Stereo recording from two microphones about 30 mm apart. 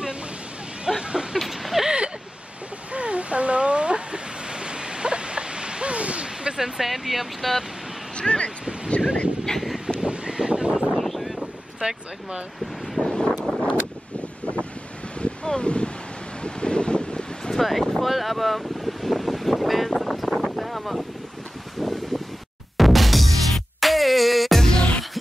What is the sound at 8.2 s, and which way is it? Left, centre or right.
Speech, left.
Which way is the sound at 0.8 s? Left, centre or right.
Right.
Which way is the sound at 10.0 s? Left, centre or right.
Right.